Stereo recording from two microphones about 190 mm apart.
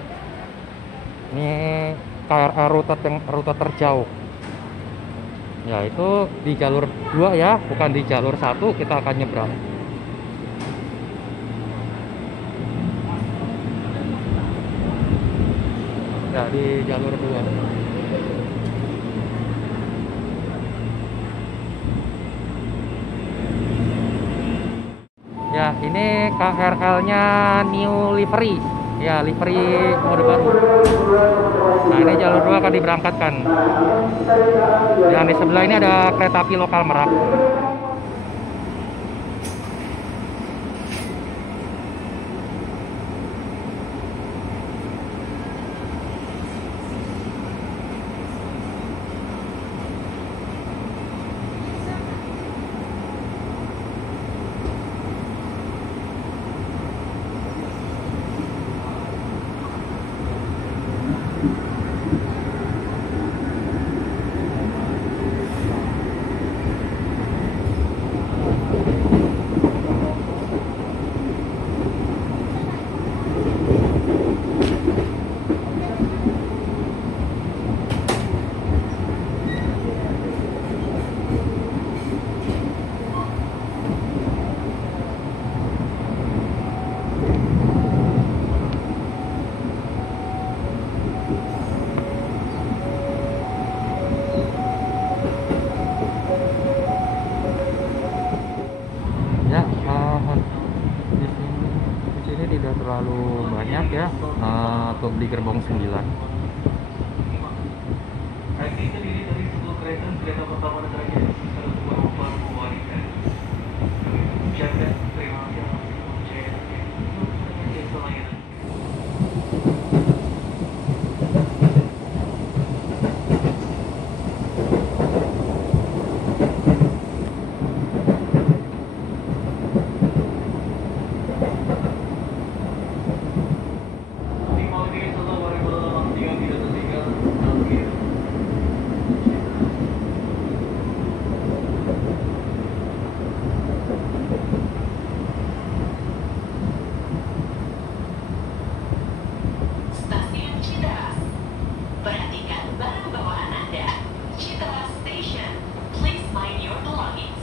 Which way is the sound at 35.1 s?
10° left (ahead or behind).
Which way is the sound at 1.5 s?
25° left (ahead or behind).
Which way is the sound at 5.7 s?
25° left (ahead or behind).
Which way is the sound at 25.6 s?
5° left (ahead or behind).